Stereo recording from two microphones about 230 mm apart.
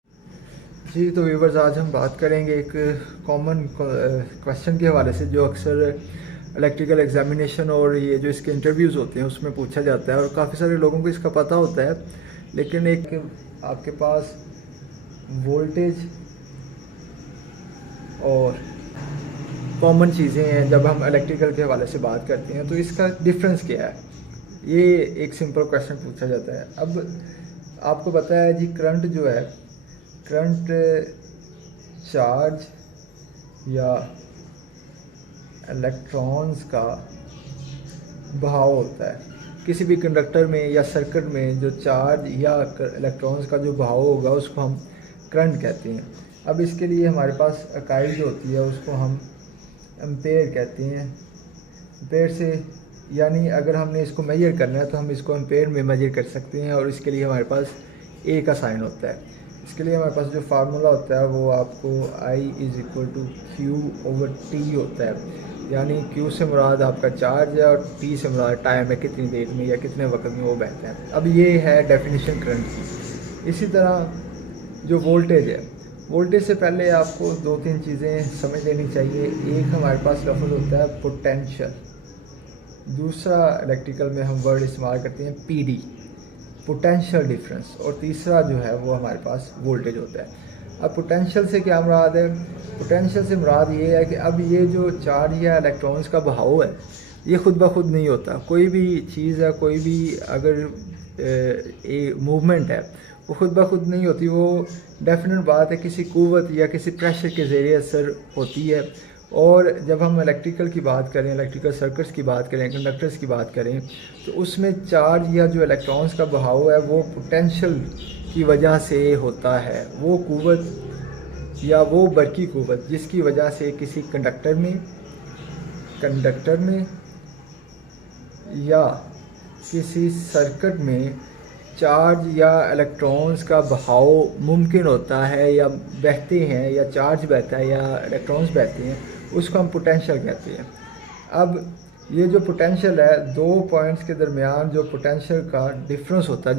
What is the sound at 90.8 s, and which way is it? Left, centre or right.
Speech, right.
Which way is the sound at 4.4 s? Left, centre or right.
Right.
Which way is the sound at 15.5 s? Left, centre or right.
Right.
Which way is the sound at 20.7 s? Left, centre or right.
Right.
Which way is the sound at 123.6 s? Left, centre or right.
Right.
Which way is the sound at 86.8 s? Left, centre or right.
Right.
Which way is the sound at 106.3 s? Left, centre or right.
Right.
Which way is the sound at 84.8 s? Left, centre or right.
Right.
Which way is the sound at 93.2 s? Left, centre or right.
Right.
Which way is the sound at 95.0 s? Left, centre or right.
Right.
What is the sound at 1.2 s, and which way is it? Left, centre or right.
A man's voice, right.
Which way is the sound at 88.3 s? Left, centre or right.
Right.